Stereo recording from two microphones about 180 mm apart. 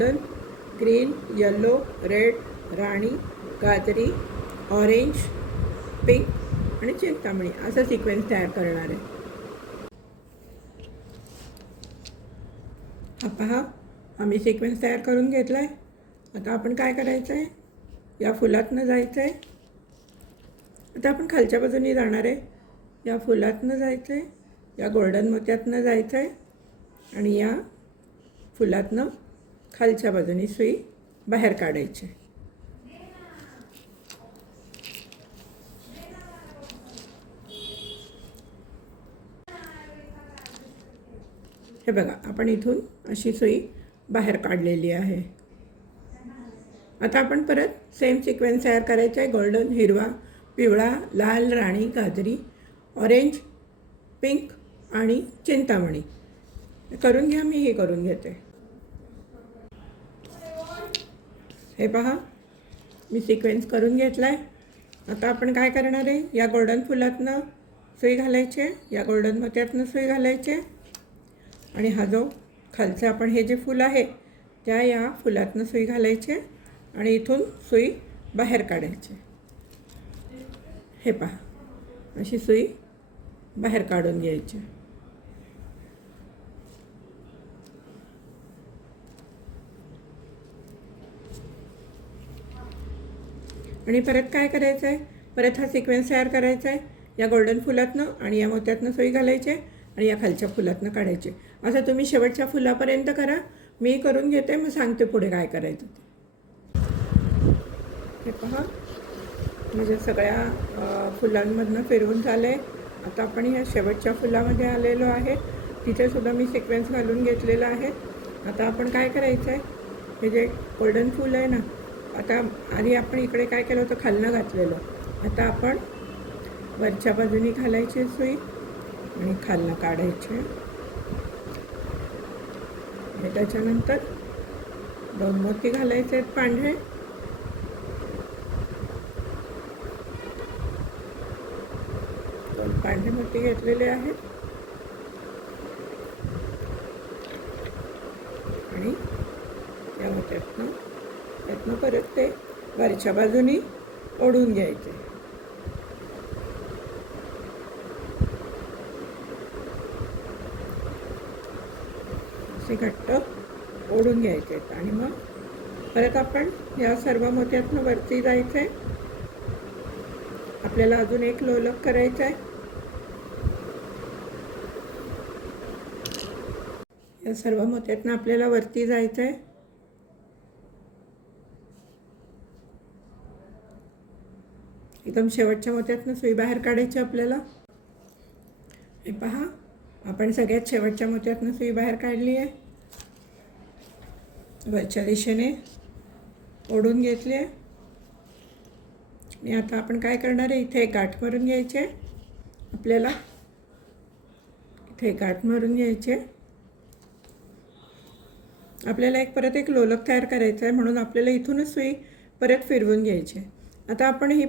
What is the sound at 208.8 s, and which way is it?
Speech, 55° right (ahead or behind).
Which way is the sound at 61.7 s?
60° right (ahead or behind).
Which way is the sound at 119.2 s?
60° right (ahead or behind).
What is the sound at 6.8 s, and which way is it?
Speech, 55° right (ahead or behind).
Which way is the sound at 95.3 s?
55° right (ahead or behind).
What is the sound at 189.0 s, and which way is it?
Speech, 55° right (ahead or behind).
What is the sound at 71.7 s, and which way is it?
Speech, 60° right (ahead or behind).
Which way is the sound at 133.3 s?
60° right (ahead or behind).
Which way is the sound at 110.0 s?
55° right (ahead or behind).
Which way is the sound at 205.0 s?
60° right (ahead or behind).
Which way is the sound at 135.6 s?
60° right (ahead or behind).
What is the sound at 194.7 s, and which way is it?
Speech, 60° right (ahead or behind).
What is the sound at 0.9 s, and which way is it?
Speech, 60° right (ahead or behind).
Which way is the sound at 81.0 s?
55° right (ahead or behind).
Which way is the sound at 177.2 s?
55° right (ahead or behind).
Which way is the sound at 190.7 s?
55° right (ahead or behind).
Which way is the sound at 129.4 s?
60° right (ahead or behind).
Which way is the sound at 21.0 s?
60° right (ahead or behind).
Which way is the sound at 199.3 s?
60° right (ahead or behind).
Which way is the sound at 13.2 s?
65° right (ahead or behind).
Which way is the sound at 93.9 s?
60° right (ahead or behind).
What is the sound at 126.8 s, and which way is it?
Speech, 60° right (ahead or behind).